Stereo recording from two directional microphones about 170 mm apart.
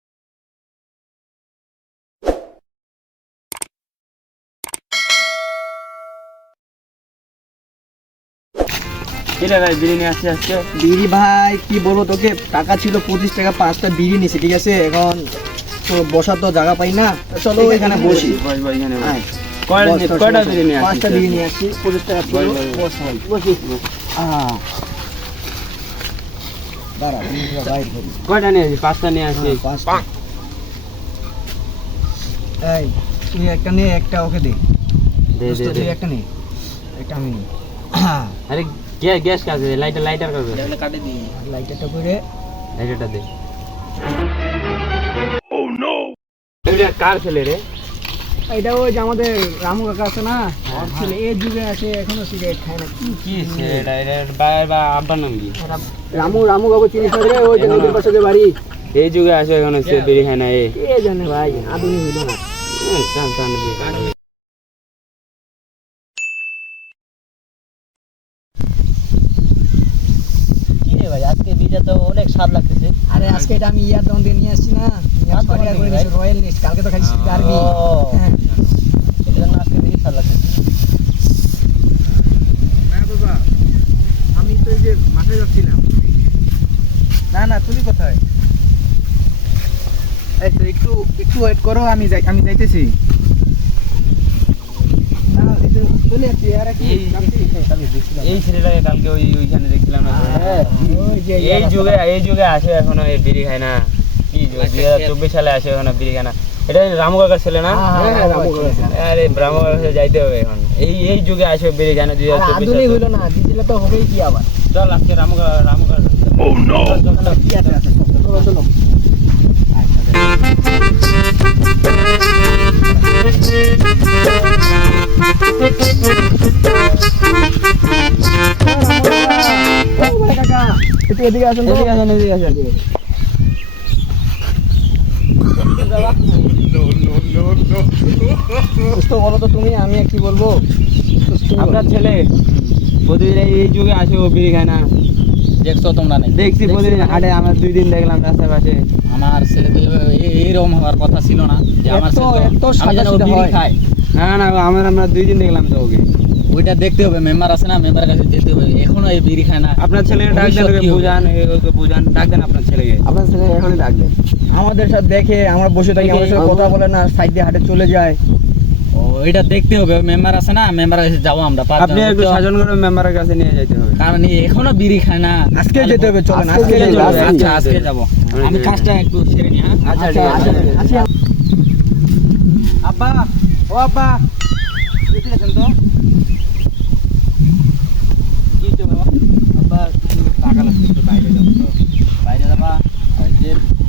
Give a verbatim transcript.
ভাই বিড়ি নিয়ে আসছি আজকে। বিড়ি ভাই কি বলবো তোকে, টাকা ছিল পঁচিশ টাকা, পাঁচটা বিড়ি নিছি, ঠিক আছে? এখন তো বসার তো জায়গা পাই না, চলো এখানে বসি। ভাই ভাই এখানে ভাই কয়টা বিড়ি নিয়ে আসছি? পাঁচটা বিড়ি নিয়ে আসছি, পঁচিশ টাকা ছিল। বসি আহ দাঁড়া, ভাই কয়টা নিয়ে আসছি? পাঁচটা নিয়ে আসছি। পাঁচটা এই তুই একটা নে, একটা ওকে দে। দে দে তুই একটা নে, একটা আমি নি। আরে গ্যাস গ্যাস কাছে লাইটার লাইটার করবে, তাহলে কাটে দি। লাইটারটা করে লাইটারটা দে। ও নো, এটা কার ছেলে রে? এটা ওই যে আমাদের রামু কাকা আছে না, ওর ছেলে। এই যুগে আছে, এখনো সিগারেট খায় না। কি কি এটা? এটা বাবা বা আব্বার নাম কি? রামু রামু বাবু চিনিস রে? ওই যে নদীর পাশে যে বাড়ি। এই যুগে আছে, এখনো সে বেরি খায় না। এ কে জানে ভাই, আদমি হইলো না। হ্যাঁ টান টান দে। আজকে বিড়িটা তো অনেক স্বাদ লাগতেছে। আরে আজকে এটা আমি ইয়ার দোকান থেকে নিয়ে আসছি না, ছয়টা করে নিয়েছি, রয়্যাল নিস। কালকে তো খাইছি ডার্বি, হ্যাঁ সেজন্য আজকে বেশি স্বাদ লাগতেছে। না বাবা, আমি তো এই যে মাঠে যাচ্ছিলাম। না না, তুমি কোথায়? এই তো একটু একটু ওয়েট করো, আমি যাই, আমি যাইতেছি। এই ছেলেটাকে কালকে ওই ওইখানে দেখছিলাম না, এই যুগে এই যুগে আসে এখনো এই বিড়ি খায় না। কি দুই হাজার চব্বিশ সালে আসে এখনো বিড়ি খায় না। এটা রামু কাকার ছেলে না? আরে রামু কাকার কাছে যাইতে হবে এখন। এই এই যুগে আসে বিড়ি খায় না। দুই হাজার চব্বিশ সালে হইলো না, দিলে তো হবেই কি আবার। চল আজকে রামু কাকা রামু কাকা ও নো চলো চলো। এদিকে আসেন, এদিকে আসেন, এদিকে আসেন। বলো তো তুমি, আমি কি বলবো? আপনার ছেলে প্রতিদিন এই যুগে আসে, ও বিড়ি খায় না। দেখছো তোমরা? নেই দেখছি প্রতিদিন হাটে। আমার দুই দিন দেখলাম রাস্তার পাশে। আমার ছেলে তো এইরকম হওয়ার কথা ছিল না যে আমার ছেলে খায়। না না, আমার আমরা দুই দিন দেখলাম তো ওকে। ওইটা দেখতে হবে, মেম্বার আছে না, মেম্বারের কাছে যেতে হবে। এখনো এই বিড়ি খায় না। আপনার ছেলেকে ডাক দেন, ওকে বুঝান, ওকে বুঝান, ডাক দেন আপনার ছেলেকে। আপনার ছেলে এখনই ডাক দেন। আমাদের সাথে দেখে আমরা বসে থাকি, আমাদের সাথে কথা বলে না, সাইড দিয়ে হাটে চলে যায়। ও এটা দেখতে হবে, মেম্বার আছে না, মেম্বারের কাছে যাবো আমরা। আপনি একটু সাজন করে মেম্বারের কাছে নিয়ে যেতে হবে, কারণ এখনো বিড়ি খায় না। আজকে যেতে হবে, চলেন আজকে যাবো। আচ্ছা আজকে যাবো, আমি কাজটা একটু সেরে নিই। হ্যাঁ আচ্ছা আচ্ছা। আব্বা, ও আব্বা, দেখতে আছেন তো? কি তো বাবা? আব্বা টাকা লাগছে, বাইরে যাবো তো। বাইরে যাবা যে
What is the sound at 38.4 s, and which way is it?
Speech, centre (ahead or behind).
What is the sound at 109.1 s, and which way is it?
Speech, 20° left (ahead or behind).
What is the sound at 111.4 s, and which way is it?
Speech, 25° left (ahead or behind).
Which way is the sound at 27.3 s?
25° left (ahead or behind).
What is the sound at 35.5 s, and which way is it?
Speech, 5° left (ahead or behind).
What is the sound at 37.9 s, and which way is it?
Speech, 15° left (ahead or behind).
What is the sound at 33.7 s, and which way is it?
Speech, 10° left (ahead or behind).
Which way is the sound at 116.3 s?
Centre (ahead or behind).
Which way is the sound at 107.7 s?
35° left (ahead or behind).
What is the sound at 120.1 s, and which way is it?
Music, centre (ahead or behind).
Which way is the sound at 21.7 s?
Centre (ahead or behind).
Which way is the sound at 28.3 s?
15° left (ahead or behind).